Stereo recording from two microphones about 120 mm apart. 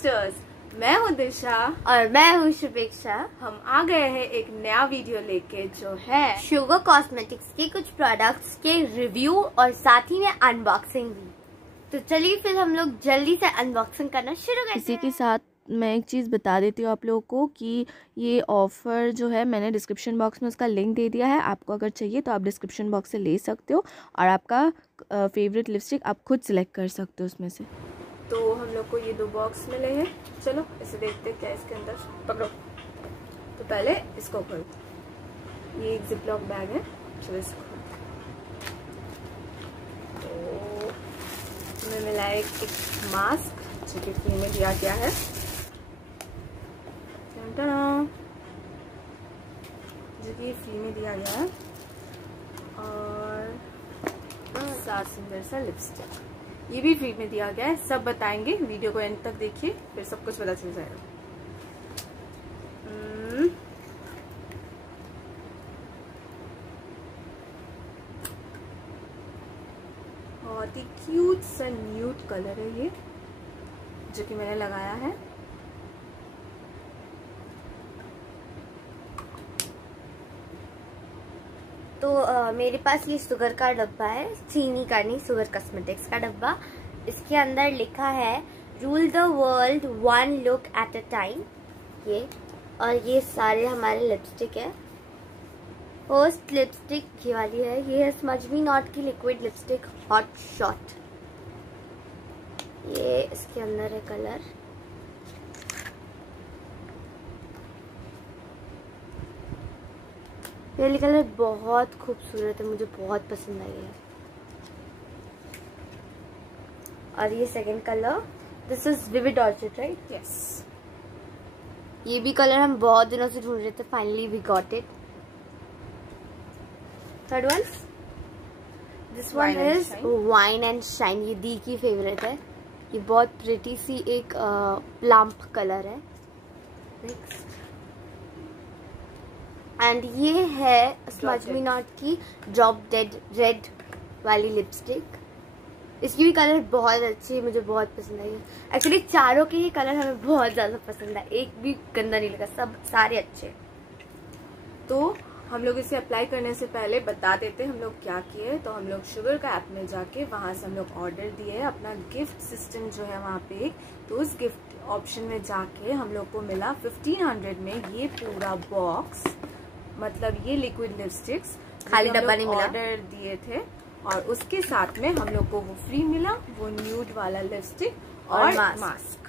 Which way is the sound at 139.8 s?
20° right (ahead or behind).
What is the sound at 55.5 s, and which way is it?
A woman's voice, 15° left (ahead or behind).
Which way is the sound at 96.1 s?
10° right (ahead or behind).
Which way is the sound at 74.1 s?
25° left (ahead or behind).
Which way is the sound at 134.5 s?
35° right (ahead or behind).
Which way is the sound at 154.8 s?
20° left (ahead or behind).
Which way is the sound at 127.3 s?
15° right (ahead or behind).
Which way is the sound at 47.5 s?
20° left (ahead or behind).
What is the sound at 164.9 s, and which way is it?
A woman's voice, 20° left (ahead or behind).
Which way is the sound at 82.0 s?
20° right (ahead or behind).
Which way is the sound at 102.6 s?
20° right (ahead or behind).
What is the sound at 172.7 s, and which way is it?
A woman's voice, 20° left (ahead or behind).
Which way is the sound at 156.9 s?
20° left (ahead or behind).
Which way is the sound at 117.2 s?
15° right (ahead or behind).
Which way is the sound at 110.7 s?
20° right (ahead or behind).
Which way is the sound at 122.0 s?
35° right (ahead or behind).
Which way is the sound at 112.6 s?
25° right (ahead or behind).